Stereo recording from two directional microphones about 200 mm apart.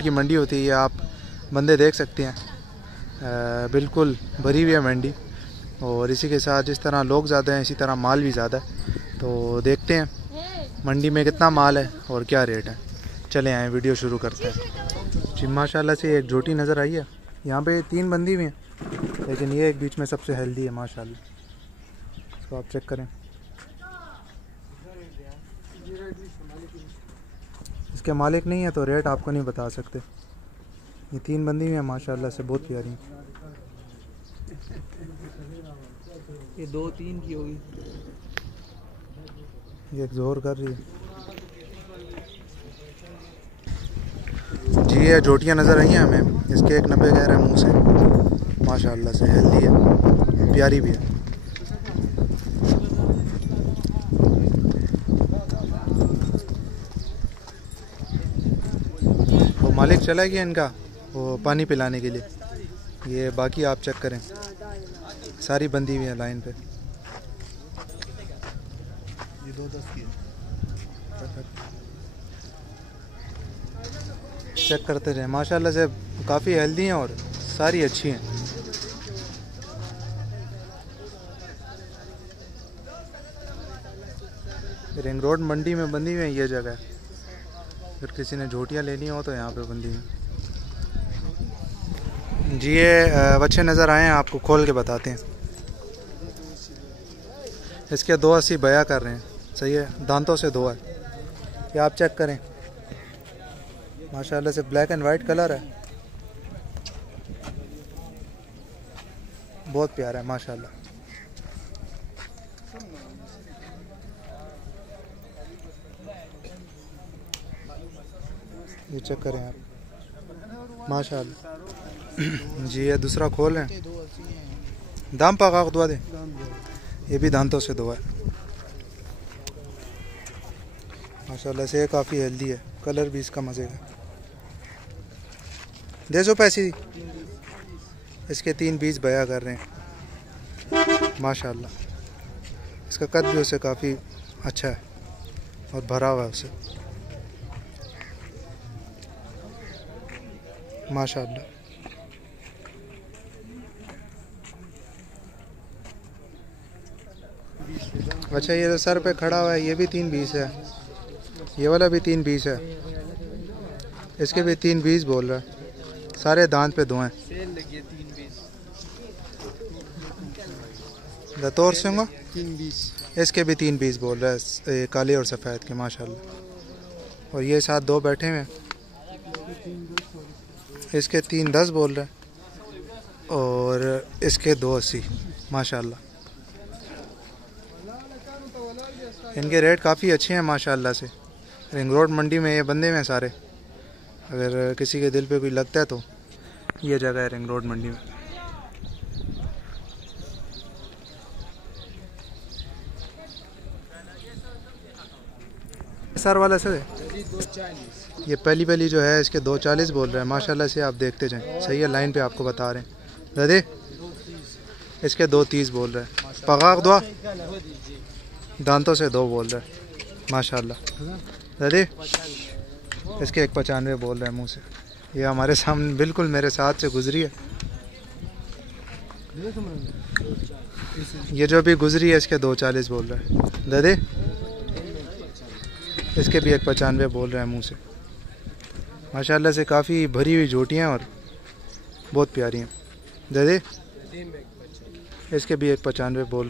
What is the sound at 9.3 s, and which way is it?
Speech, 15° right (ahead or behind).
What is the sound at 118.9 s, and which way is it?
Speech, 20° right (ahead or behind).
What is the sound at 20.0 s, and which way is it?
Speech, 10° left (ahead or behind).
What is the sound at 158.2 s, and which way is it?
Speech, 5° left (ahead or behind).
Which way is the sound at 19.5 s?
25° left (ahead or behind).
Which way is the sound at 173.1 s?
Centre (ahead or behind).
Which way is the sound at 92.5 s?
Centre (ahead or behind).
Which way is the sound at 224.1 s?
10° right (ahead or behind).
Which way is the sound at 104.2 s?
5° right (ahead or behind).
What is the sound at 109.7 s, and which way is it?
Speech, centre (ahead or behind).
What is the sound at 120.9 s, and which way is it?
Speech, 15° right (ahead or behind).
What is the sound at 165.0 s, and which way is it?
Speech, centre (ahead or behind).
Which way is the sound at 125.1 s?
Centre (ahead or behind).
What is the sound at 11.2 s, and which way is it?
Speech, 5° left (ahead or behind).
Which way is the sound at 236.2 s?
5° left (ahead or behind).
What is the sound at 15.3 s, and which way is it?
Speech, centre (ahead or behind).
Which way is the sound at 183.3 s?
Centre (ahead or behind).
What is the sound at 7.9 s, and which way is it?
Speech, 5° right (ahead or behind).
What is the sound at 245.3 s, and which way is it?
Speech, 5° left (ahead or behind).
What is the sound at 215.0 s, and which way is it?
Speech, 5° left (ahead or behind).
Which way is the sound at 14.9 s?
20° left (ahead or behind).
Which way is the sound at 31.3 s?
15° left (ahead or behind).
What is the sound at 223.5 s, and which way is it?
Speech, 10° right (ahead or behind).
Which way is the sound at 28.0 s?
10° left (ahead or behind).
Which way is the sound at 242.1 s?
5° left (ahead or behind).